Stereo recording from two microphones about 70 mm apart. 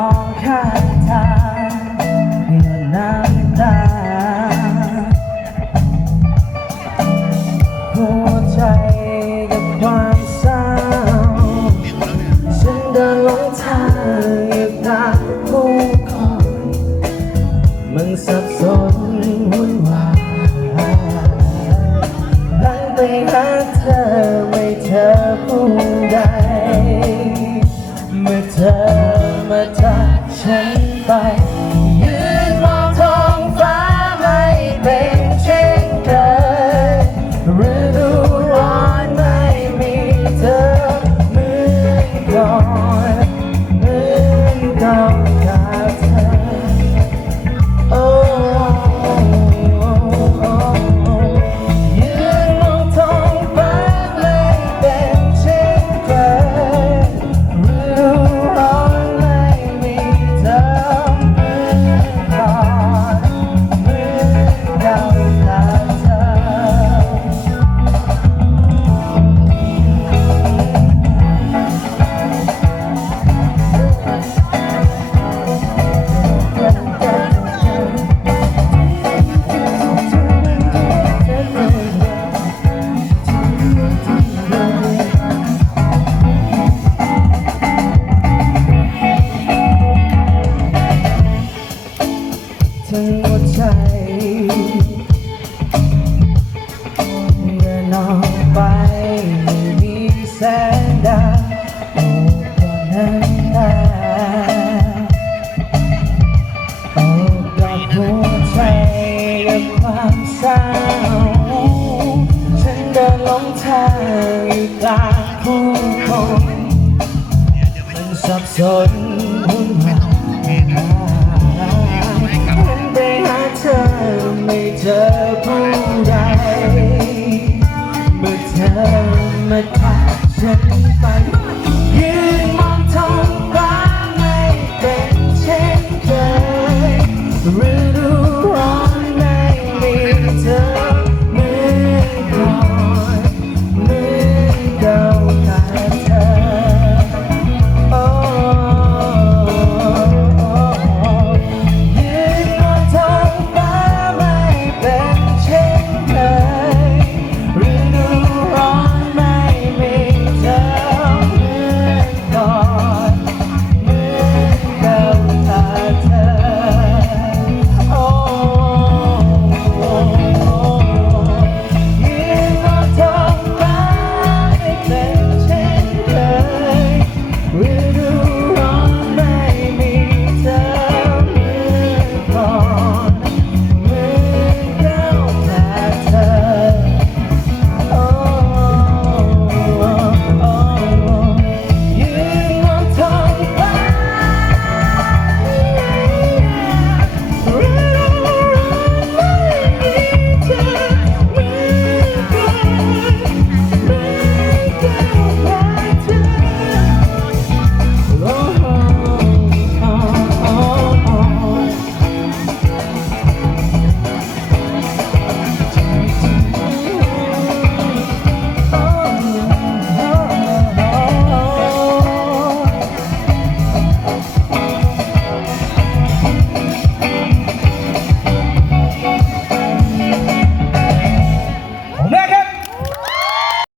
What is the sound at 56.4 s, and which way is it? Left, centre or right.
Music, centre.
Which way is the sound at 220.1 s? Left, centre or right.
Right.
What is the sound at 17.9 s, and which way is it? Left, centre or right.
Music, centre.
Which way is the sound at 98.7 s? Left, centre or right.
Right.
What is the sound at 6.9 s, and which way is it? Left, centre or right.
Music, centre.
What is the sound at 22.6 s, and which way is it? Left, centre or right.
Music, centre.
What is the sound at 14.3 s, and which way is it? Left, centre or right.
Music, right.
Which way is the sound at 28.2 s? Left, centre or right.
Centre.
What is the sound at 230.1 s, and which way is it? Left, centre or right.
Music, right.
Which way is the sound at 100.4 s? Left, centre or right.
Right.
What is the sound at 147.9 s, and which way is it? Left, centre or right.
Music, right.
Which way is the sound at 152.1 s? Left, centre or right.
Right.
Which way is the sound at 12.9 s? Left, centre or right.
Centre.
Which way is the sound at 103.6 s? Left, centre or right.
Right.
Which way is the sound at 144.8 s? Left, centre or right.
Right.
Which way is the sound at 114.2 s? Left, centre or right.
Right.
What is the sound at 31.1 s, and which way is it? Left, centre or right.
Music, centre.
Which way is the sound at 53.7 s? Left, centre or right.
Centre.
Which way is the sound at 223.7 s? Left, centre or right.
Right.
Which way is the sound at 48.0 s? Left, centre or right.
Centre.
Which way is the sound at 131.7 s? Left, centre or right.
Right.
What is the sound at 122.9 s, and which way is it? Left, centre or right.
Music, right.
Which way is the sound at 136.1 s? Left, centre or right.
Right.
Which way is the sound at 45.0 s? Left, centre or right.
Right.